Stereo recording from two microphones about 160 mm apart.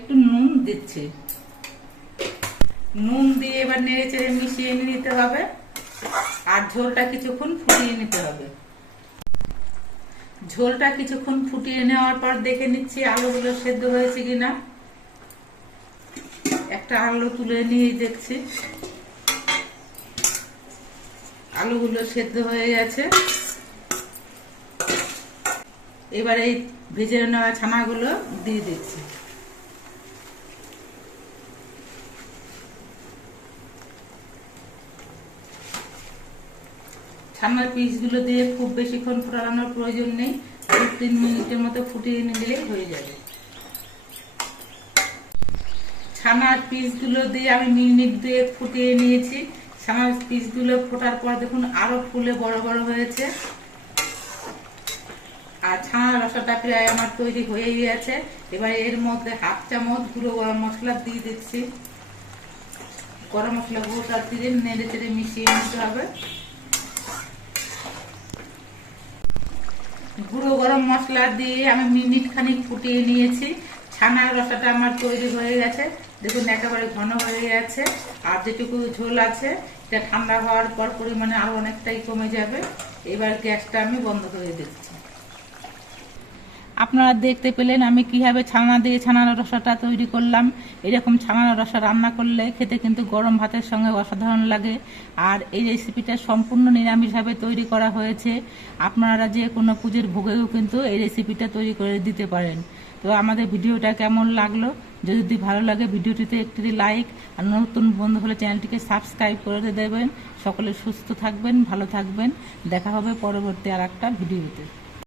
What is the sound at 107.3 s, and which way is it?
A woman's voice, 35° right (ahead or behind).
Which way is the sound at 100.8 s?
40° right (ahead or behind).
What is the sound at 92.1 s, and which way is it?
Speech, 35° right (ahead or behind).